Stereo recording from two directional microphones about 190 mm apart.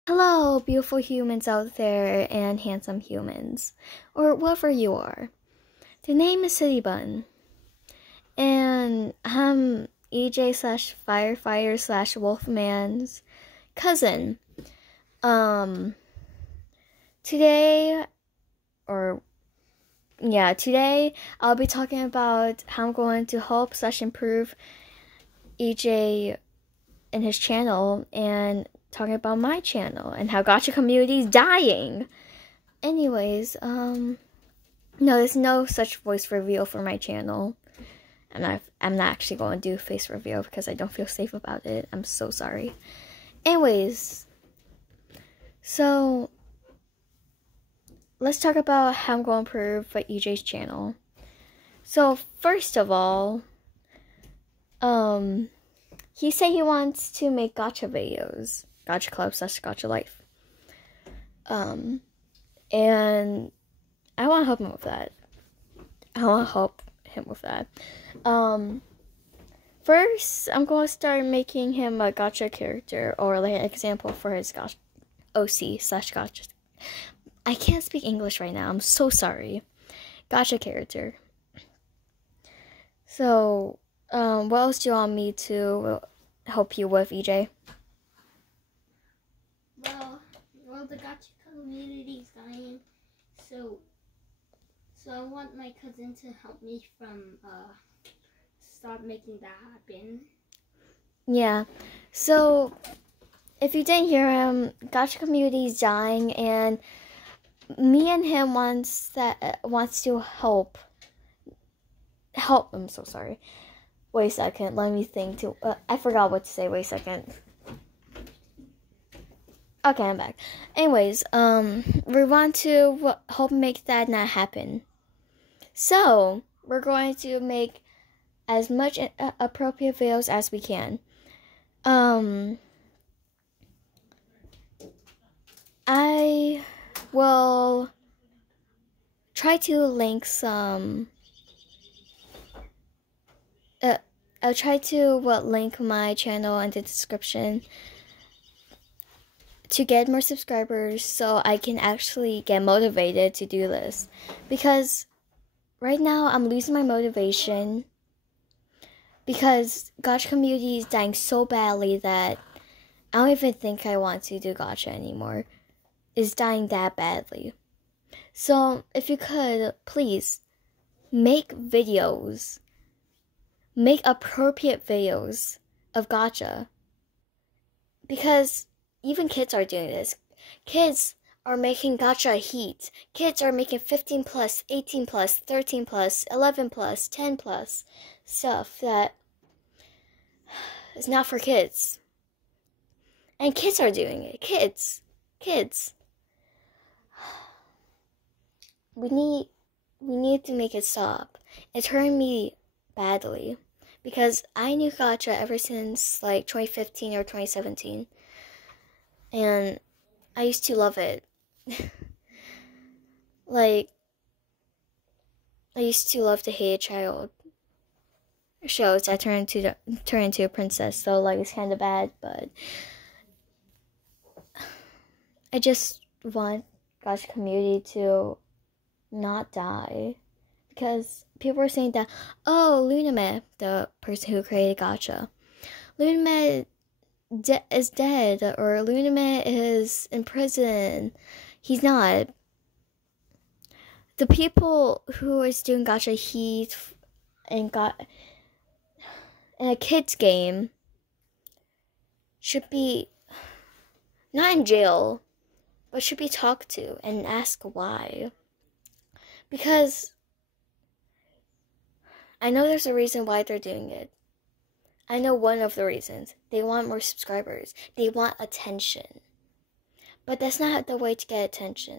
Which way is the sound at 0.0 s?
10° left (ahead or behind).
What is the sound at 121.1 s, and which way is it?
A woman's voice, 35° left (ahead or behind).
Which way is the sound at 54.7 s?
10° left (ahead or behind).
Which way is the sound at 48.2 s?
10° left (ahead or behind).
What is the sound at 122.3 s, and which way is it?
A woman's voice, 35° left (ahead or behind).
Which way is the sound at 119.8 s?
20° left (ahead or behind).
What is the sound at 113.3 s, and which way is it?
A woman's voice, 15° left (ahead or behind).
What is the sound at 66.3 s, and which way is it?
Speech, 15° left (ahead or behind).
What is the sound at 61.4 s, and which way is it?
Speech, 15° left (ahead or behind).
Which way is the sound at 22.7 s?
15° left (ahead or behind).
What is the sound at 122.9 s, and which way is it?
A woman's voice, 35° left (ahead or behind).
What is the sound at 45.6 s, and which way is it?
Speech, 10° left (ahead or behind).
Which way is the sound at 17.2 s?
5° left (ahead or behind).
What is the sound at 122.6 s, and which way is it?
Speech, 55° left (ahead or behind).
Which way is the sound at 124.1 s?
25° left (ahead or behind).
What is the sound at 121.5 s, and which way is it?
Speech, 55° left (ahead or behind).